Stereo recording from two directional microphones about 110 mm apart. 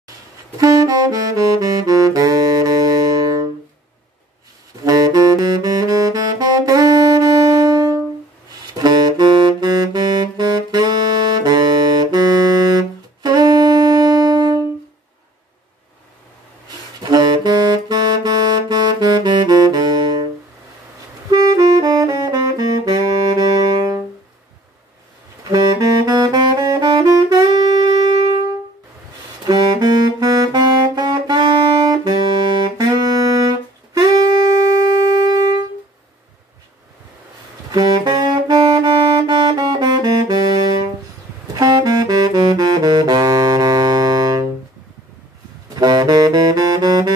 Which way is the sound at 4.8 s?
35° right (ahead or behind).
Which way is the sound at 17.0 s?
40° right (ahead or behind).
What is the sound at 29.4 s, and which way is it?
Saxophone, 35° right (ahead or behind).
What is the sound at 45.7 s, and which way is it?
Saxophone, 40° right (ahead or behind).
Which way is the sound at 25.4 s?
35° right (ahead or behind).